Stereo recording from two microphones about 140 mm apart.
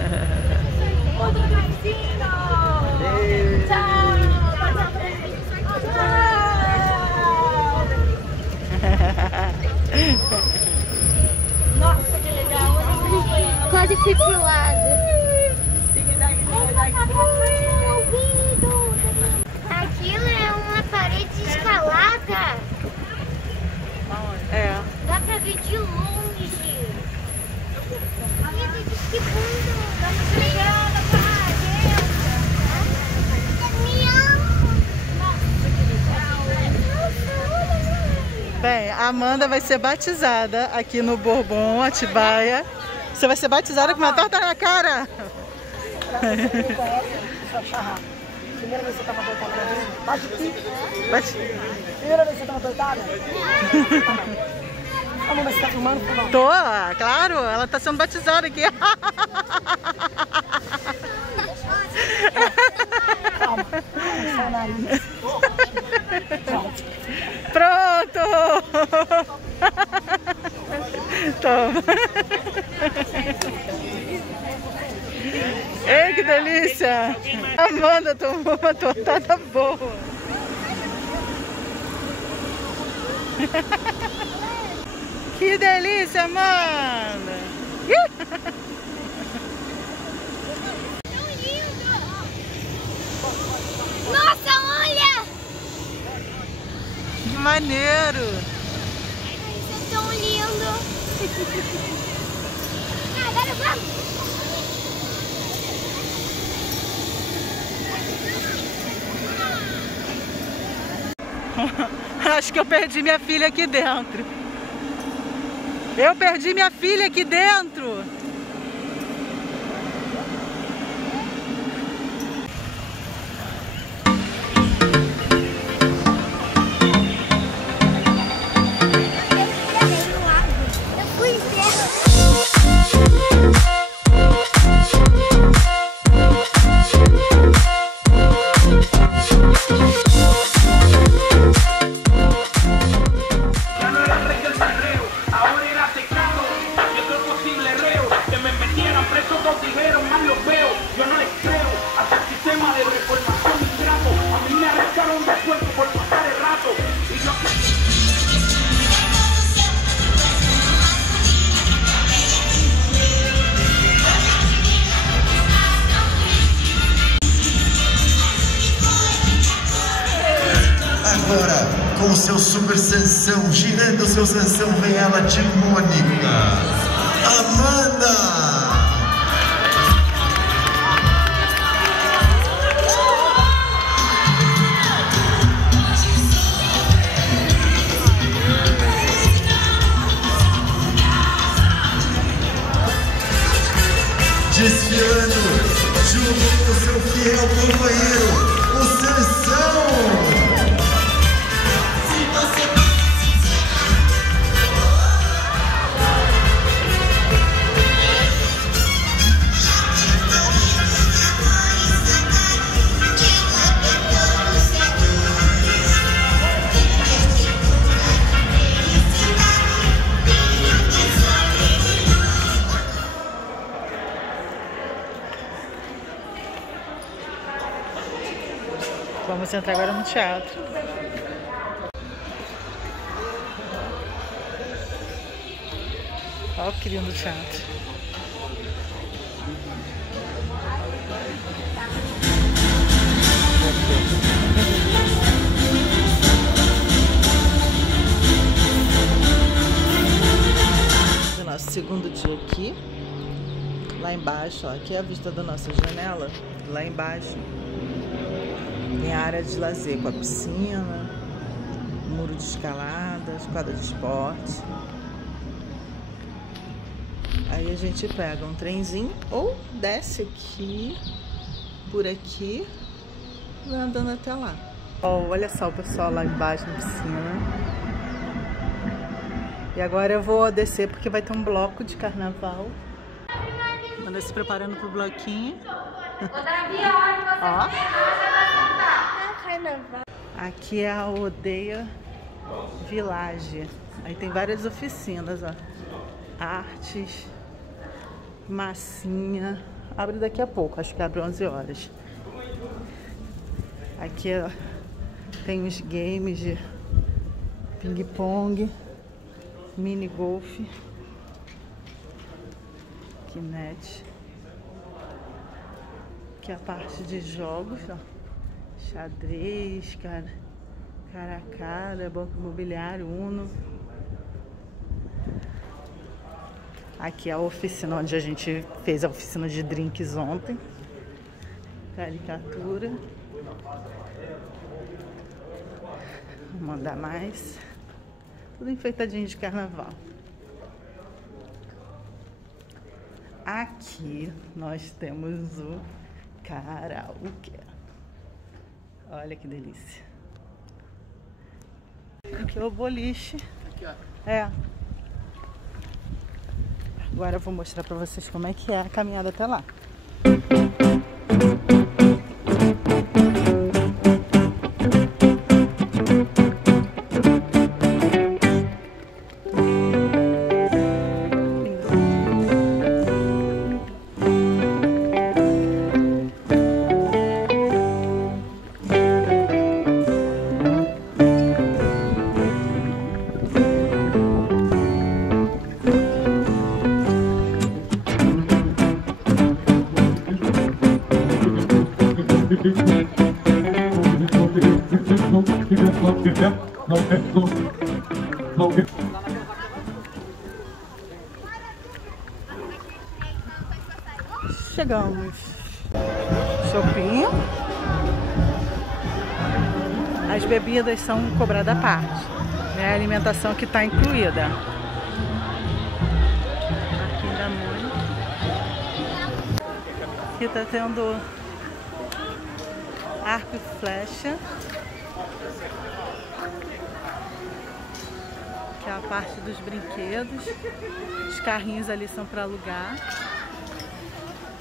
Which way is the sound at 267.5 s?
50° right (ahead or behind).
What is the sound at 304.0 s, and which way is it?
Speech, 5° right (ahead or behind).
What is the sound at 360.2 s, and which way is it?
Music, centre (ahead or behind).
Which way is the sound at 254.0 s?
35° right (ahead or behind).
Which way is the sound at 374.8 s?
Centre (ahead or behind).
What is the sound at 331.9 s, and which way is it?
A woman's voice, 5° right (ahead or behind).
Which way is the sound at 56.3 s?
25° right (ahead or behind).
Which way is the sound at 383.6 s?
Centre (ahead or behind).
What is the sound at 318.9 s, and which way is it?
A woman's voice, 10° right (ahead or behind).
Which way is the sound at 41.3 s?
15° right (ahead or behind).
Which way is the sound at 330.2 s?
10° right (ahead or behind).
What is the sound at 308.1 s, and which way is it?
Speech, 30° right (ahead or behind).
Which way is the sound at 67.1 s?
15° right (ahead or behind).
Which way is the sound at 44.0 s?
25° right (ahead or behind).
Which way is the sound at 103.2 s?
Centre (ahead or behind).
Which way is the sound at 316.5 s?
5° right (ahead or behind).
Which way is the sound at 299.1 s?
15° right (ahead or behind).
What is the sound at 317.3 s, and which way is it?
A woman's voice, 15° right (ahead or behind).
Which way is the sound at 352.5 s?
10° right (ahead or behind).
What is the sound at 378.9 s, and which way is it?
Music, centre (ahead or behind).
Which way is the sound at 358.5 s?
50° right (ahead or behind).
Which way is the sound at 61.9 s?
20° right (ahead or behind).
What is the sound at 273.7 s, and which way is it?
Speech, 30° right (ahead or behind).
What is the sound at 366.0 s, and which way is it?
Music, centre (ahead or behind).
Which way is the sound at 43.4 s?
40° right (ahead or behind).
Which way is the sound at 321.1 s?
10° right (ahead or behind).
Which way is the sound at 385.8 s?
Centre (ahead or behind).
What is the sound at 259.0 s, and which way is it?
Speech, 20° right (ahead or behind).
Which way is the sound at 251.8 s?
40° right (ahead or behind).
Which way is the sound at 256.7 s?
20° right (ahead or behind).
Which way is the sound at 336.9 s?
5° right (ahead or behind).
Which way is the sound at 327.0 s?
Centre (ahead or behind).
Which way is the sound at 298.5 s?
5° right (ahead or behind).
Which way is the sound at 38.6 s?
15° right (ahead or behind).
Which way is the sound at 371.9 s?
Centre (ahead or behind).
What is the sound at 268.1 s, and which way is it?
Speech, 20° right (ahead or behind).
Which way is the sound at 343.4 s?
Centre (ahead or behind).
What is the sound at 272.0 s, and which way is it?
Speech, 25° right (ahead or behind).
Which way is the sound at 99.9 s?
Centre (ahead or behind).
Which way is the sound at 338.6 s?
5° right (ahead or behind).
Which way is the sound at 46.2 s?
10° right (ahead or behind).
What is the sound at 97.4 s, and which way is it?
Speech, centre (ahead or behind).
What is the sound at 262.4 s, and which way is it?
Speech, 20° right (ahead or behind).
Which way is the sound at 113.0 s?
15° right (ahead or behind).